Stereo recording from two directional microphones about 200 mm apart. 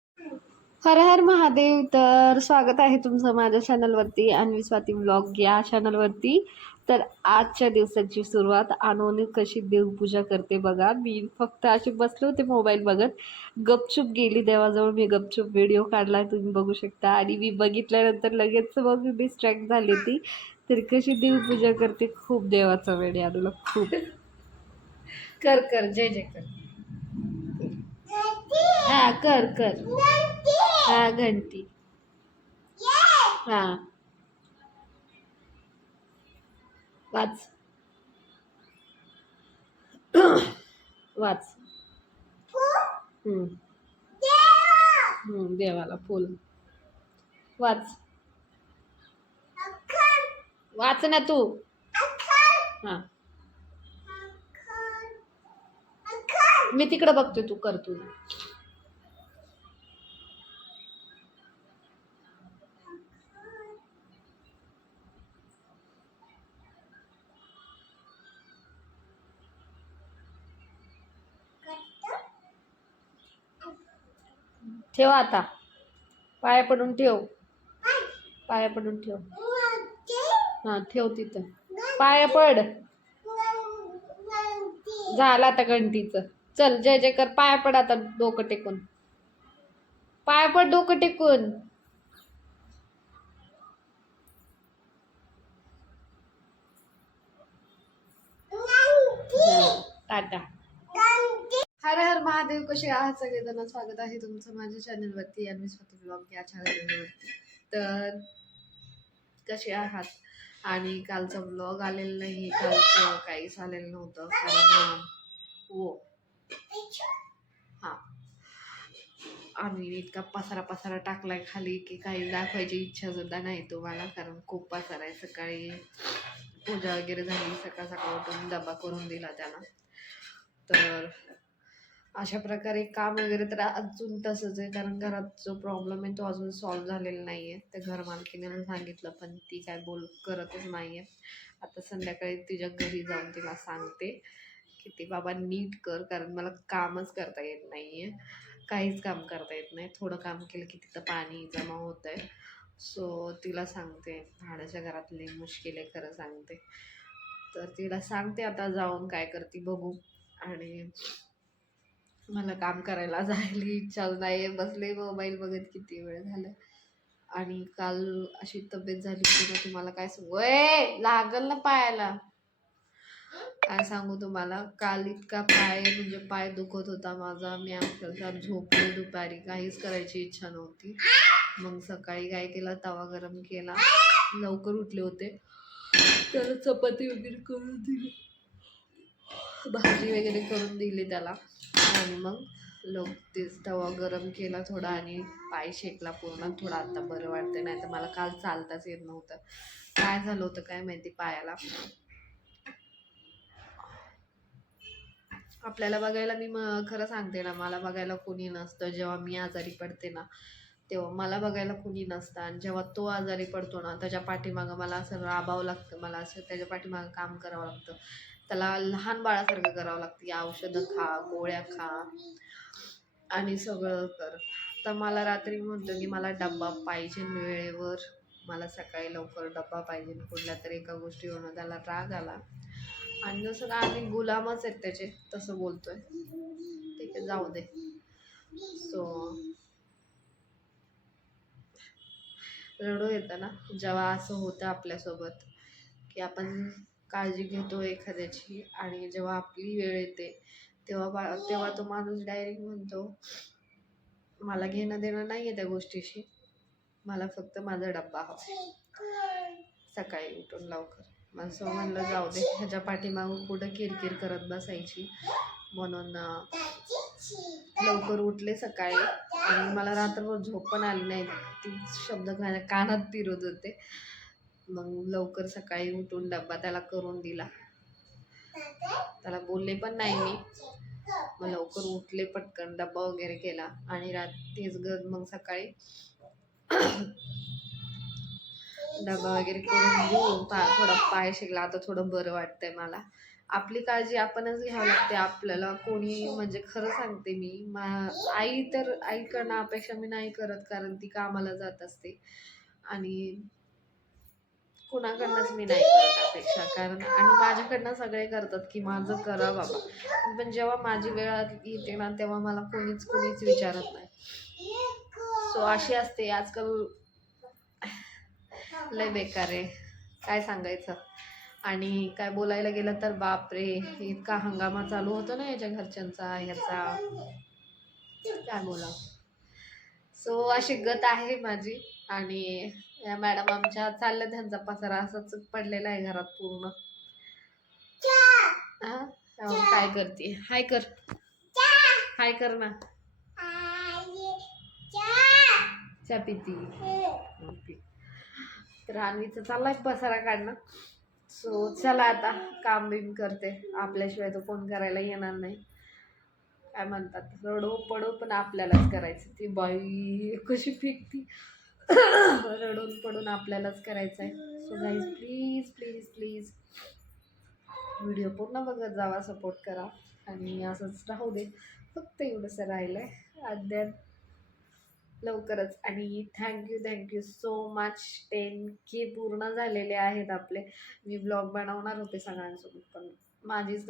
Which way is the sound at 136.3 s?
25° left (ahead or behind).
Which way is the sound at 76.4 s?
10° left (ahead or behind).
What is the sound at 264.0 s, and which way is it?
Speech, 5° left (ahead or behind).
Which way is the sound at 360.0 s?
15° left (ahead or behind).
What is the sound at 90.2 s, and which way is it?
A woman's voice, 5° left (ahead or behind).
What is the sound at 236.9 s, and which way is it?
Speech, 5° left (ahead or behind).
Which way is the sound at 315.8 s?
5° left (ahead or behind).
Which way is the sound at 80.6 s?
10° left (ahead or behind).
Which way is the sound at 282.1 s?
5° left (ahead or behind).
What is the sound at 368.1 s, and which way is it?
A woman's voice, 15° left (ahead or behind).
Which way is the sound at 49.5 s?
10° left (ahead or behind).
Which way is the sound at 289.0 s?
5° left (ahead or behind).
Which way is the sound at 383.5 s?
15° left (ahead or behind).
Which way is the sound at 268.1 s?
5° left (ahead or behind).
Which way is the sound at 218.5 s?
5° left (ahead or behind).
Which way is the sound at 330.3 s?
5° left (ahead or behind).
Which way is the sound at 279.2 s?
5° left (ahead or behind).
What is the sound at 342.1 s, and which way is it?
A woman's voice, 55° left (ahead or behind).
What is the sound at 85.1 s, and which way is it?
A woman's voice, 5° left (ahead or behind).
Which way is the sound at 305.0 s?
Centre (ahead or behind).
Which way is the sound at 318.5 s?
5° left (ahead or behind).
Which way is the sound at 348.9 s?
10° left (ahead or behind).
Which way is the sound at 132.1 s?
10° left (ahead or behind).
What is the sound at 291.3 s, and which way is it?
A woman's voice, 5° left (ahead or behind).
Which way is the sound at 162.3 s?
5° left (ahead or behind).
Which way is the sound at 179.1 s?
5° left (ahead or behind).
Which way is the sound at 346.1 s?
45° left (ahead or behind).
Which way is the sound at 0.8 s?
35° right (ahead or behind).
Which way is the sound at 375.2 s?
15° left (ahead or behind).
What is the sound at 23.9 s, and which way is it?
Speech, 10° left (ahead or behind).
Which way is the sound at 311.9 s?
Centre (ahead or behind).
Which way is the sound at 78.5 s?
10° left (ahead or behind).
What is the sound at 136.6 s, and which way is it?
A woman's voice, 5° left (ahead or behind).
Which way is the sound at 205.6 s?
5° left (ahead or behind).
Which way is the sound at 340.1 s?
50° left (ahead or behind).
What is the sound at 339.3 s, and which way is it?
A woman's voice, 15° left (ahead or behind).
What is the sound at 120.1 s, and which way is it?
A woman's voice, centre (ahead or behind).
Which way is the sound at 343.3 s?
Centre (ahead or behind).